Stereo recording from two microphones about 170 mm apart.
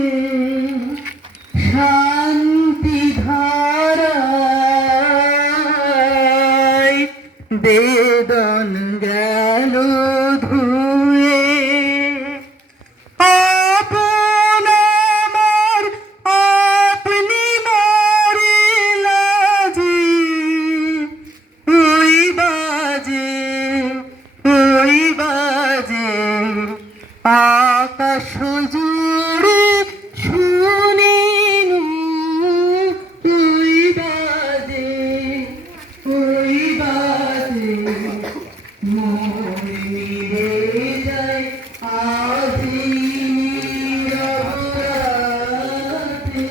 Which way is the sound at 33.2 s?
90° right.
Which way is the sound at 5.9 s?
65° left (ahead or behind).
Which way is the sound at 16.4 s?
5° right (ahead or behind).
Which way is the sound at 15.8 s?
5° left (ahead or behind).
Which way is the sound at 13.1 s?
5° right (ahead or behind).